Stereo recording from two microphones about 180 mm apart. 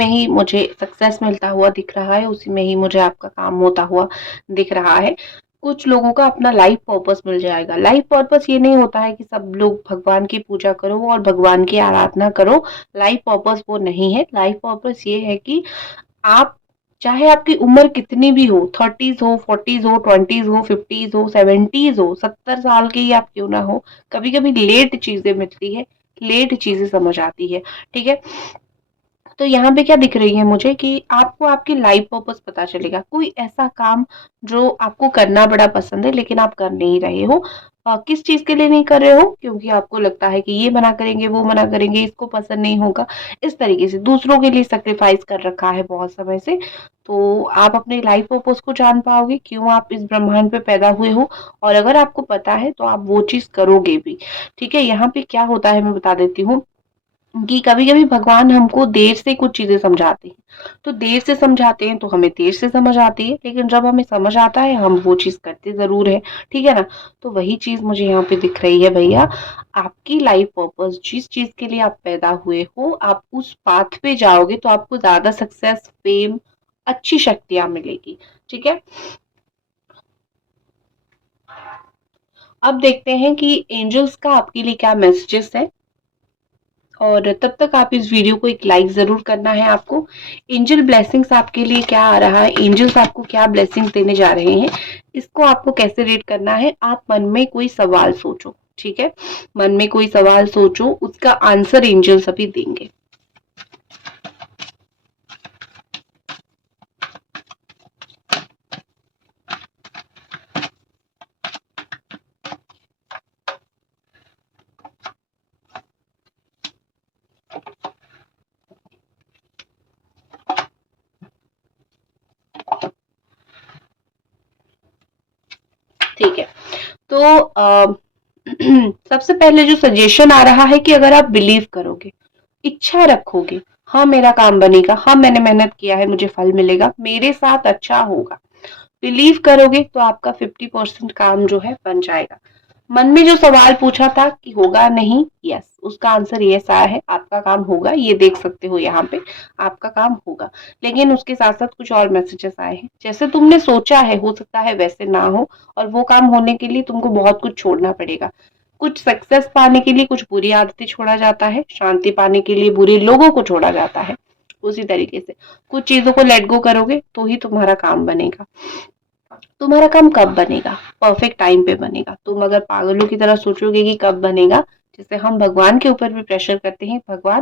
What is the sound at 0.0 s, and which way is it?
Speech, 45° left (ahead or behind).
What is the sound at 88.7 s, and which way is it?
A woman's voice, 45° left (ahead or behind).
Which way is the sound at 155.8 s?
45° left (ahead or behind).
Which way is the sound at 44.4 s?
45° left (ahead or behind).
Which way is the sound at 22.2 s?
50° left (ahead or behind).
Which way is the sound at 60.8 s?
50° left (ahead or behind).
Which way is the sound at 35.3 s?
65° left (ahead or behind).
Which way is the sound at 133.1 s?
50° left (ahead or behind).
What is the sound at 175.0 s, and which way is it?
Speech, 55° left (ahead or behind).